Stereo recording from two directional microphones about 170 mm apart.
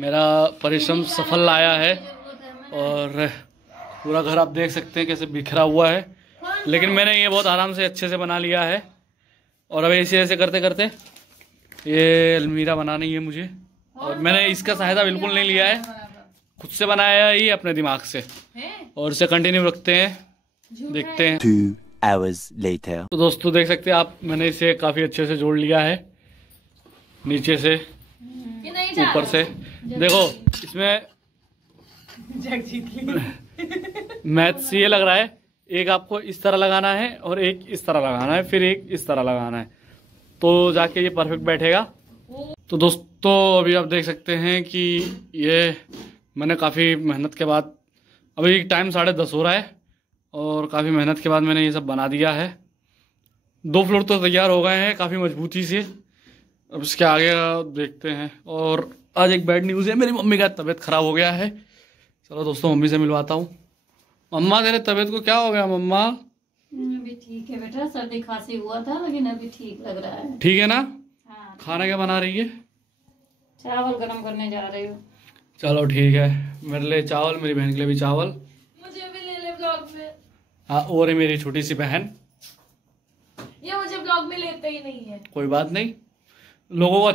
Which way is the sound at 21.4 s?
Centre (ahead or behind).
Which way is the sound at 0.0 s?
15° left (ahead or behind).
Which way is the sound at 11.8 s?
15° left (ahead or behind).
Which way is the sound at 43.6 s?
Centre (ahead or behind).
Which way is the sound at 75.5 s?
10° left (ahead or behind).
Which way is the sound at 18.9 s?
30° left (ahead or behind).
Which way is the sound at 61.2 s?
25° left (ahead or behind).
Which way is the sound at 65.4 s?
20° left (ahead or behind).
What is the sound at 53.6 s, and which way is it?
A man's voice, 5° left (ahead or behind).